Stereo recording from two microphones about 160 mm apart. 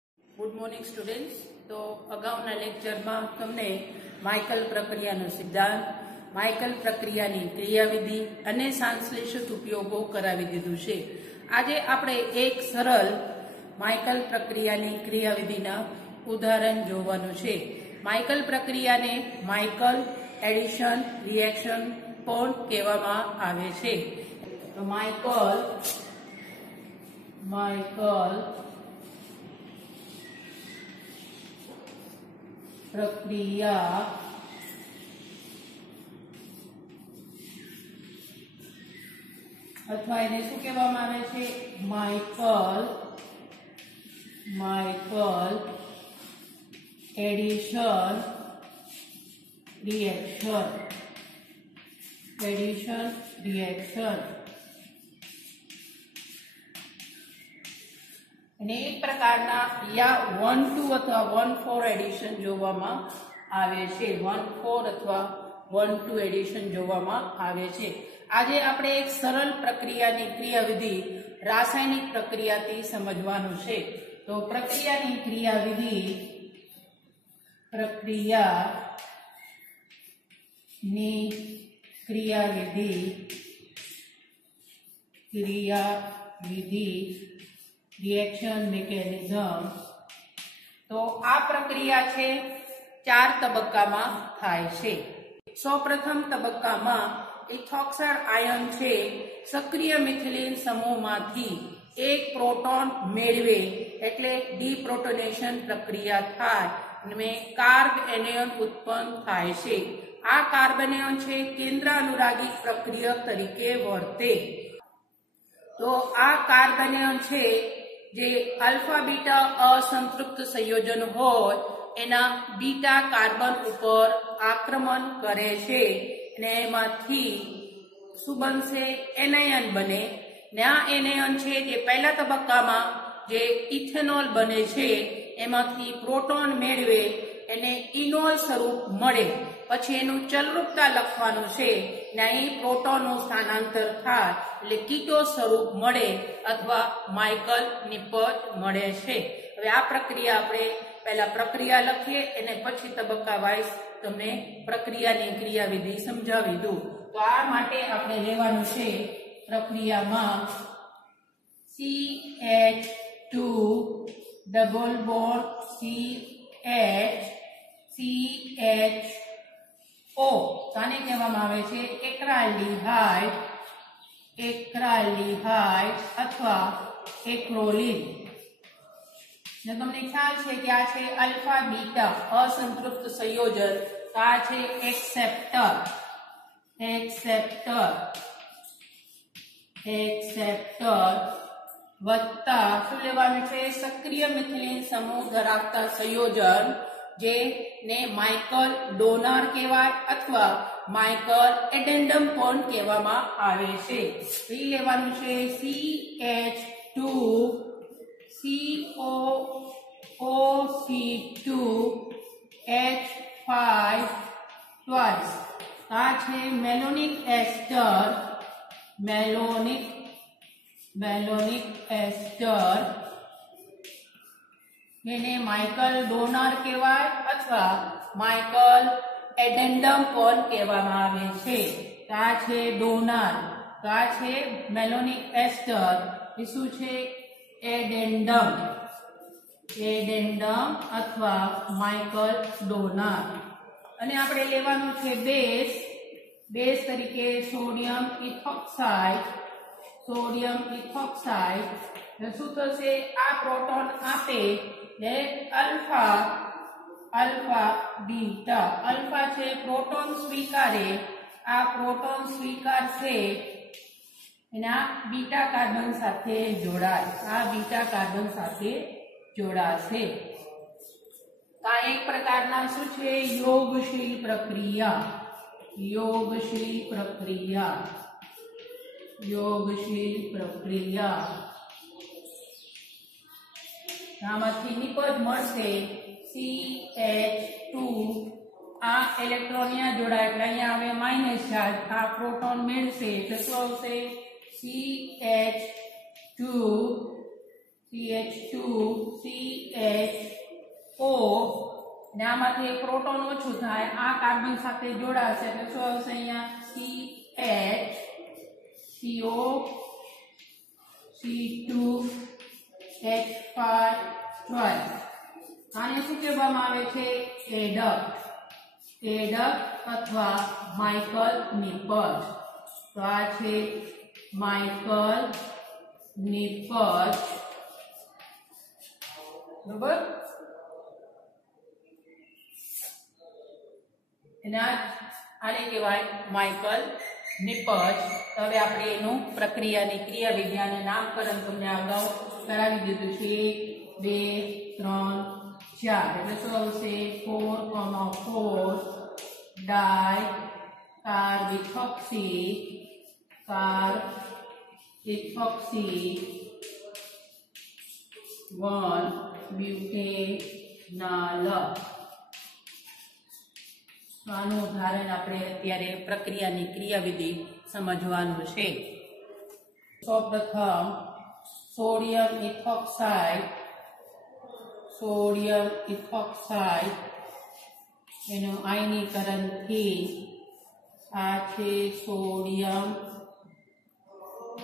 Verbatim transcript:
Good morning students. તો અગાઉના લેક્ચરમાં તમને માઇકલ પ્રક્રિયાનો સિદ્ધાંત, માઇકલ પ્રક્રિયાની ક્રિયાવિધિ અને સંશ્લેષિત ઉપયોગો કરાવી દીધું છે. આજે આપણે એક સરળ માઇકલ પ્રક્રિયાની ક્રિયાવિધિના ઉદાહરણ જોવાનું છે. માઇકલ પ્રક્રિયાને માઇકલ એડિશન રિએક્શન પણ કહેવામાં આવે છે. માઇકલ માઇકલ પ્રક્રિયા અથવા એને શું કહેવામાં આવે છે? Michael Michael addition reaction addition reaction અને એક પ્રકારના યા વન ટુ અથવા વન ફોર એડિશન જોવામાં આવે છે. વન ફોર અથવા વન ટુ એડિશન જોવામાં આવે છે. આજે આપણે એક સરળ પ્રક્રિયાની ક્રિયાવિધિ રાસાયણિક પ્રક્રિયાથી સમજવાનું છે. તો પ્રક્રિયાની ક્રિયાવિધિ પ્રક્રિયાની ક્રિયાવિધિ ક્રિયાવિધિ રિએક્શન મિકેનિઝમ. તો આ પ્રક્રિયા છે ચાર તબક્કામાં થાય છે. સૌપ્રથમ તબક્કામાં ઇથોક્સાઇડ આયન છે સક્રિય મિથિલિન સમૂહમાંથી એક પ્રોટોન મેળવે એટલે ડીપ્રોટોનેશન પ્રક્રિયા થાય અને કાર્બેનિયન ઉત્પન્ન થાય છે. આ કાર્બેનિયન છે કેન્દ્ર અનુરાગી પ્રક્રિયક તરીકે વર્તે. તો આ કાર્બેનિયન છે જે આલ્ફા બીટા અસંતૃપ્ત સંયોજન હોય એના બીટા કાર્બન ઉપર આક્રમણ કરે છે અને એમાંથી શું બનશે? એનાયન બને. ને આ એનાયન છે જે પહેલા તબક્કામાં જે ઇથેનોલ બને છે એમાંથી પ્રોટોન મેળવે એને ઇનોલ સ્વરૂપ મળે. પછી એનું ચલરૂપતા લખવાનું છે ને અહીં પ્રોટોનનું સ્થાનાંતર થાય એટલે કીટો સ્વરૂપ મળે અથવા માઇકલ નિપજ મળે છે. હવે આ પ્રક્રિયા આપણે પહેલા પ્રક્રિયા લખીએ અને પછી તબક્કા વાઇઝ તમને પ્રક્રિયાની ક્રિયાવિધિ સમજાવી દઉં. તો આ માટે આપણે લેવાનું છે પ્રક્રિયામાં C H two double bond C H C H O આને કહેવામાં આવે છે એક્રાલ્ડિહાઇડ એક્રાલ્ડિહાઇડ અથવા એક્રોલિન. ને તમને ખ્યાલ છે કે આ છે આલ્ફા બીટા અસંતૃપ્ત સંયોજન. આ છે એક્સેપ્ટર એક્સેપ્ટર એક્સેપ્ટર વત્તા શું લેવાનું છે? સક્રિય મિથિલિન સમૂહ ધરાવતા સંયોજન જે ને માઇકલ ડોનર કહેવાય અથવા માઇકલ એડેન્ડમ પણ કહેવામાં આવે છે. એ લેવાનું છે C H two C O O C two H five twice. આ છે મેલોનિક એસ્ટર, મેલોનિક મેલોનિક એસ્ટર, એને માઇકલ ડોનર કહેવાય અથવા માઇકલ એડેન્ડમ પણ કહેવામાં આવે છે. આ છે ડોનર, આ છે મેલોનિક એસ્ટર, એ શું છે એડેન્ડમ, એડેન્ડમ અથવા માઇકલ ડોનર. અને આપણે લેવાનું છે બેઝ, બેઝ તરીકે સોડિયમ ઇથોક્સાઇડ, સોડિયમ ઇથોક્સાઇડ. શું થશે, આ પ્રોટોન આપે એ અલ્ફા અલ્ફા બીટા. અલ્ફા છે પ્રોટોન સ્વીકારે, આ પ્રોટોન સ્વીકારશે અને આ બીટા કાર્બન સાથે જોડાય, આ બીટા કાર્બન સાથે જોડાશે. આ એક પ્રકારના શું છે યોગશીલ પ્રક્રિયા, યોગશીલ પ્રક્રિયા, યોગશીલ પ્રક્રિયા. આમાંથી નિપજ મળશે સી એચ ટુ. આ ઇલેક્ટ્રોન અહીંયા જોડાય એટલે અહીંયા આવે માઇનસ ચાર્જ, આ પ્રોટોન મેળશે એટલે શું આવશે C H two, C H two, C H O. અને આમાંથી એક પ્રોટોન ઓછું થાય, આ કાર્બન સાથે જોડાશે એટલે શું આવશે અહીંયા C H, C O, C two H five twelve. આને શું કહેવામાં આવે છે એડક્ટ, એડક્ટ અથવા માઇકલ નિપજ. તો આ છે માઇકલ નિપજ, બરાબર. એના આને કહેવાય માઇકલ નિપજ. હવે આપણે એનું પ્રક્રિયાની ક્રિયા વિજ્ઞાન નામકરણ તમને અગાઉ કરાવી દીધું છે. બે ત્રણ ચાર એટલે શું આવશે ફોર કોમા ફોર ડાય કાર્બિથોક્સી, કાર્બિથોક્સી વન બ્યુટેનલ. આનું ઉદાહરણ આપણે અત્યારે પ્રક્રિયાની ક્રિયાવિધિ સમજવાનું છે. સૌપ્રથમ સોડિયમ ઇથોક્સાઇડ, સોડિયમ ઇથોક્સાઇડ એનું આયનીકરણથી આ છે સોડિયમ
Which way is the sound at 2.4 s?
5° left (ahead or behind).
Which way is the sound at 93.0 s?
Centre (ahead or behind).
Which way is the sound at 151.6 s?
10° left (ahead or behind).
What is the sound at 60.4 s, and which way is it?
A man's voice, 15° right (ahead or behind).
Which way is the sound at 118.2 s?
10° left (ahead or behind).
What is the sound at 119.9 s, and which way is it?
A woman's voice, 5° left (ahead or behind).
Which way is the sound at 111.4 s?
15° right (ahead or behind).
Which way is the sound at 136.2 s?
10° left (ahead or behind).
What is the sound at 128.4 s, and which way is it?
Mantra, 10° left (ahead or behind).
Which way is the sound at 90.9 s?
10° right (ahead or behind).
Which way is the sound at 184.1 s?
15° right (ahead or behind).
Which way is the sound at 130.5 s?
5° left (ahead or behind).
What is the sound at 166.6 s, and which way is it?
A woman's voice, 10° right (ahead or behind).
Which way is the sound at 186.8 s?
10° right (ahead or behind).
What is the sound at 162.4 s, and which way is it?
A woman's voice, 10° right (ahead or behind).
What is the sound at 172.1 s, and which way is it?
A woman's voice, 20° right (ahead or behind).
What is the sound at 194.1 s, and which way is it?
Speech, 20° right (ahead or behind).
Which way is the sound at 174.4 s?
10° right (ahead or behind).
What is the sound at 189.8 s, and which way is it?
A woman's voice, 10° right (ahead or behind).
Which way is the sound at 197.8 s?
25° right (ahead or behind).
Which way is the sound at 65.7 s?
15° right (ahead or behind).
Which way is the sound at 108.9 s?
5° right (ahead or behind).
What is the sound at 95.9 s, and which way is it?
A man's voice, 15° right (ahead or behind).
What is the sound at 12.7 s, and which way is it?
A woman's voice, 10° left (ahead or behind).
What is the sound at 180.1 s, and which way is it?
A woman's voice, 20° right (ahead or behind).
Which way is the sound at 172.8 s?
10° right (ahead or behind).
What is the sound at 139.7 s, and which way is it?
A woman's voice, 5° left (ahead or behind).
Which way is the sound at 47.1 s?
10° right (ahead or behind).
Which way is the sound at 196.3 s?
30° right (ahead or behind).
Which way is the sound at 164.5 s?
10° right (ahead or behind).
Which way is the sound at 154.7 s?
5° left (ahead or behind).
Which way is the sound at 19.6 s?
10° left (ahead or behind).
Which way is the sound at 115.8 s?
15° left (ahead or behind).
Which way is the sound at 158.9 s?
20° right (ahead or behind).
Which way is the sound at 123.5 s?
5° left (ahead or behind).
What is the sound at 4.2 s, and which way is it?
A woman's voice, 15° left (ahead or behind).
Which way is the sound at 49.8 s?
5° right (ahead or behind).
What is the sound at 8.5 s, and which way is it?
A woman's voice, centre (ahead or behind).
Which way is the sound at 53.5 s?
5° left (ahead or behind).